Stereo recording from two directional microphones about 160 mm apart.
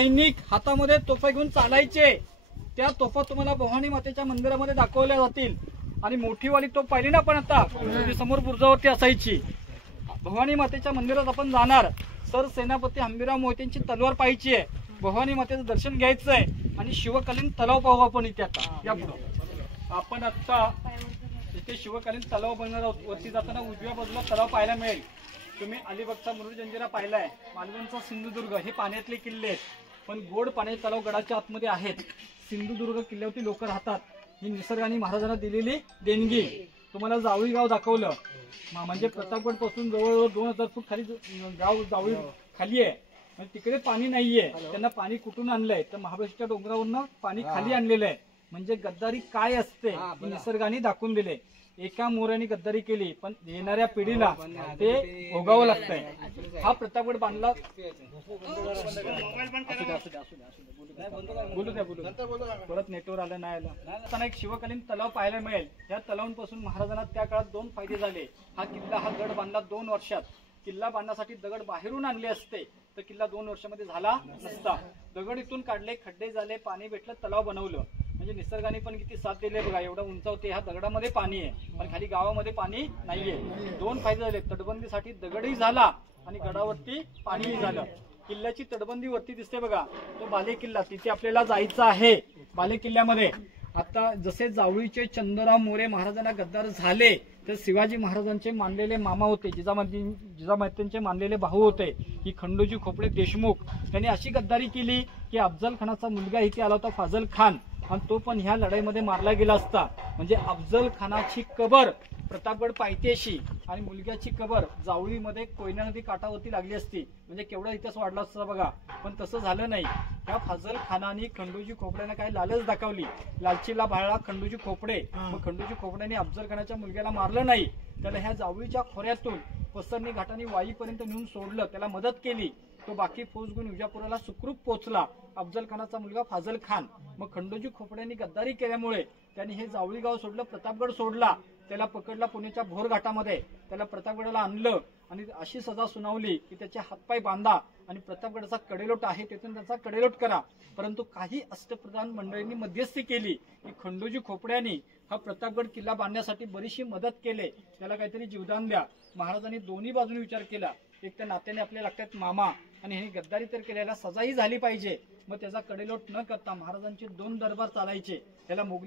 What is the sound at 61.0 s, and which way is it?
A man's voice, 35° right (ahead or behind).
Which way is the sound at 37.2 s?
15° left (ahead or behind).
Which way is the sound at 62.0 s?
30° right (ahead or behind).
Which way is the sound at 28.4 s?
Centre (ahead or behind).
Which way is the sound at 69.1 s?
20° right (ahead or behind).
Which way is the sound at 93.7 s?
70° left (ahead or behind).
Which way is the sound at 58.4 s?
80° right.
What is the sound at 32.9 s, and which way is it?
Speech, centre (ahead or behind).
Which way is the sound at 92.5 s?
30° left (ahead or behind).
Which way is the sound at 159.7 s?
90° right.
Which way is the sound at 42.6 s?
65° left (ahead or behind).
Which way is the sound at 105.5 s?
5° right (ahead or behind).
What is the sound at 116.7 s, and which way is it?
Speech, 15° right (ahead or behind).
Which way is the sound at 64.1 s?
15° right (ahead or behind).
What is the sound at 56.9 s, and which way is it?
A man's voice, 10° right (ahead or behind).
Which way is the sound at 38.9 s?
10° left (ahead or behind).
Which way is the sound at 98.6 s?
30° left (ahead or behind).